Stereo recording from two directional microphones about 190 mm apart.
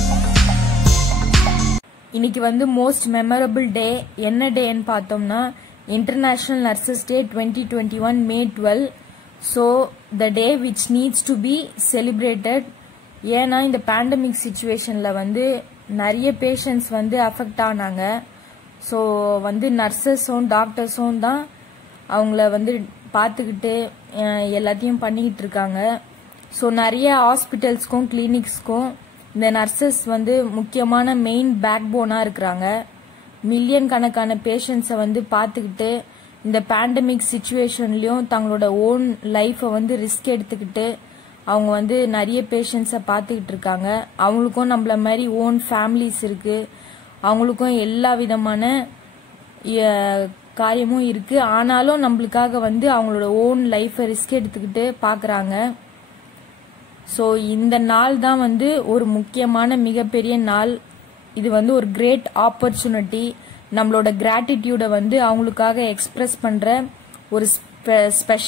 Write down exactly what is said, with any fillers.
இன்னைக்கு வந்து most memorable டே என்ன டேன்னு பார்த்தோம்னா international nurses day twenty twenty-one May twelfth. So the day which needs to be celebrated. ஏன்னா இந்த பேண்டமிக் சிச்சுவேஷனில் வந்து நிறைய பேஷண்ட்ஸ் வந்து அஃபெக்ட் ஆனாங்க. ஸோ வந்து நர்சஸும் டாக்டர்ஸும் தான் அவங்கள வந்து பார்த்துக்கிட்டு எல்லாத்தையும் பண்ணிக்கிட்டு இருக்காங்க. ஸோ நிறைய ஹாஸ்பிட்டல்ஸ்க்கும் கிளினிக்ஸ்க்கும் இந்த நர்சஸ் வந்து முக்கியமான மெயின் பேக் போனாக இருக்கிறாங்க. மில்லியன் கணக்கான பேஷண்ட்ஸை வந்து பார்த்துக்கிட்டு இந்த பேண்டமிக் சிச்சுவேஷன்லயும் தங்களோட ஓன் லைஃபை வந்து ரிஸ்க் எடுத்துக்கிட்டு அவங்க வந்து நிறைய பேஷண்ட்ஸை பார்த்துக்கிட்டு இருக்காங்க. அவங்களுக்கும் நம்மள மாதிரி ஓன் ஃபேமிலிஸ் இருக்கு, அவங்களுக்கும் எல்லா விதமான காரியமும் இருக்கு. ஆனாலும் நம்மளுக்காக வந்து அவங்களோட ஓன் லைஃபை ரிஸ்க் எடுத்துக்கிட்டு பாக்குறாங்க. ஸோ இந்த நாள் தான் வந்து ஒரு முக்கியமான மிகப்பெரிய நாள். இது வந்து ஒரு கிரேட் ஆப்பர்ச்சுனிட்டி. நம்மளோட கிராட்டிடியூட வந்து அவங்களுக்காக எக்ஸ்பிரஸ் பண்ற ஒரு ஸ்பெஷல்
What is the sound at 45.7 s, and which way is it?
Speech, 25° left (ahead or behind).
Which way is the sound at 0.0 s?
Centre (ahead or behind).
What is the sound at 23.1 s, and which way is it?
A woman's voice, 20° left (ahead or behind).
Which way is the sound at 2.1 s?
20° left (ahead or behind).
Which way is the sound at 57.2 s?
25° left (ahead or behind).